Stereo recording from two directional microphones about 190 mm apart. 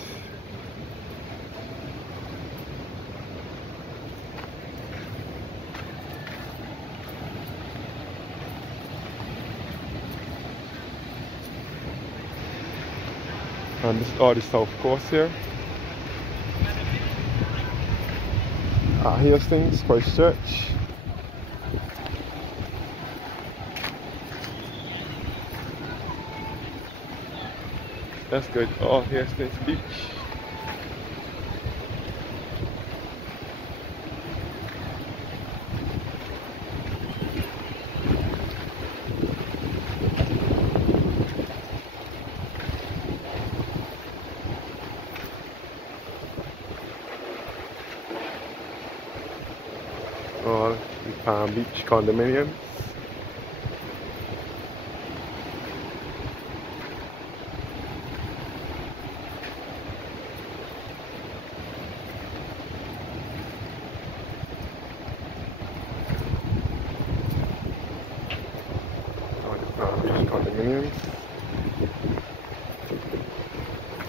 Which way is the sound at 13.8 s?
Centre (ahead or behind).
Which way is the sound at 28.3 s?
Centre (ahead or behind).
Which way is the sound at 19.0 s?
20° right (ahead or behind).